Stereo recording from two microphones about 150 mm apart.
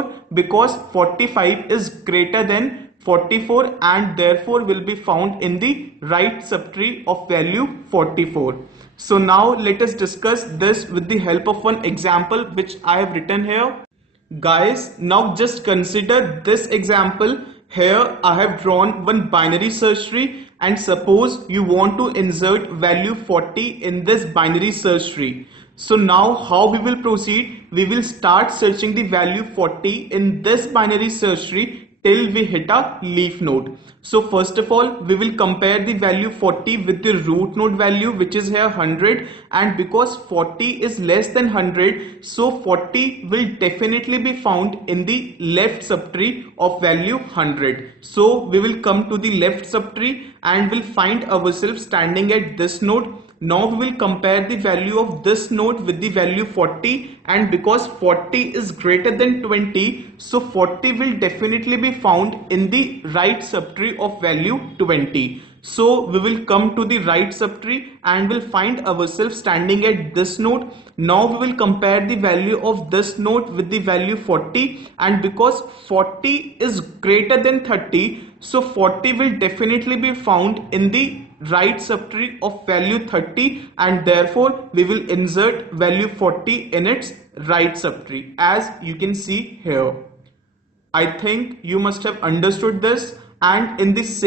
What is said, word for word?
because forty-five is greater than forty-four and therefore will be found in the right subtree of value forty-four. So now let us discuss this with the help of one example which I have written here. Guys, now just consider this example. Here I have drawn one binary search tree, and suppose you want to insert value forty in this binary search tree. So now how we will proceed? We will start searching the value forty in this binary search tree till we hit a leaf node. So first of all, we will compare the value forty with the root node value, which is here one hundred, and because forty is less than one hundred, so forty will definitely be found in the left subtree of value one hundred. So we will come to the left subtree and will find ourselves standing at this node. Now we will compare the value of this node with the value forty, and because forty is greater than twenty, so forty will definitely be found in the right subtree of value twenty. So we will come to the right subtree and will find ourselves standing at this node. Now we will compare the value of this node with the value forty, and because forty is greater than thirty, so forty will definitely be found in the right subtree of value thirty, and therefore we will insert value forty in its right subtree, as you can see here. I think you must have understood this, and in this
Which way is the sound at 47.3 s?
35° right (ahead or behind).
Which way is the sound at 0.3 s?
30° right (ahead or behind).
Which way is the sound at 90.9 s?
30° right (ahead or behind).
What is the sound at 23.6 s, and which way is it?
Speech, 35° right (ahead or behind).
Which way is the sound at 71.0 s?
35° right (ahead or behind).